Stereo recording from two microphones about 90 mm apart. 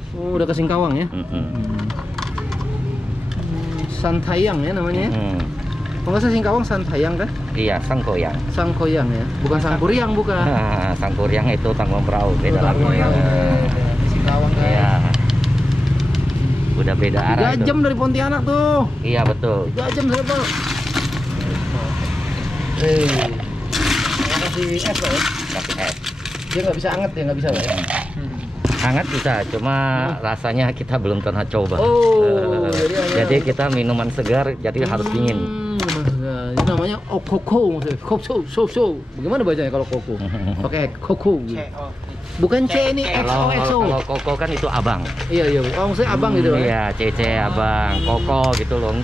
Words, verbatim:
Oh, udah ke Singkawang ya? Mm -mm. Hmm. Santayang ya namanya. Mm. Kalau nggak salah Singkawang Santayang kan? Iya, Sangkoyang. Sangkoyang ya, bukan Sangkuriang bukan? Nah, Sangkuriang itu tanggung perahu, beda lagi. Ya. Singkawang kan? Iya. Udah beda arah. Tiga jam dari Pontianak tuh. Iya betul. Tiga jam dari Pak. Eh, kasih es loh. Kasih es. Dia nggak bisa anget ya, nggak bisa Pak ya? Hmm. Hangat bisa, cuma hmm. rasanya kita belum pernah coba. Oh, uh, jadi, jadi kita minuman segar, jadi hmm. harus dingin. Nah, ini namanya okoko, kokso, so so. Bagaimana bacanya kalau koko? Pakai koko. Bukan C ini X O X O. Kalau koko kan itu abang. Iya iya. Oh, maksudnya abang hmm, gitu. Iya, C C abang, koko gitu loh.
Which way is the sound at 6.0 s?
Centre (ahead or behind).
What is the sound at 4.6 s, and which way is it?
Speech, 10° right (ahead or behind).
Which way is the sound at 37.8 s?
Centre (ahead or behind).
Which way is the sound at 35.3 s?
10° right (ahead or behind).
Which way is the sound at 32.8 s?
Centre (ahead or behind).